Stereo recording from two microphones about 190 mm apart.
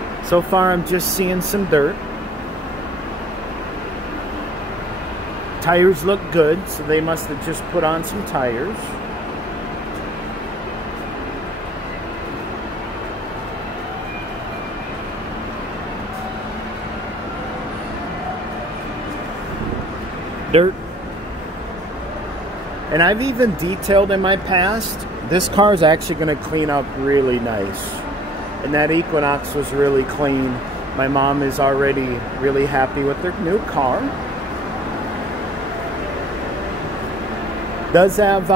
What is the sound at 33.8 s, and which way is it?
Speech, 20° right (ahead or behind).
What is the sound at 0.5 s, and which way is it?
Speech, 20° right (ahead or behind).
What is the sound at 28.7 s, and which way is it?
Speech, 20° right (ahead or behind).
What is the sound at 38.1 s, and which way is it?
Speech, 20° right (ahead or behind).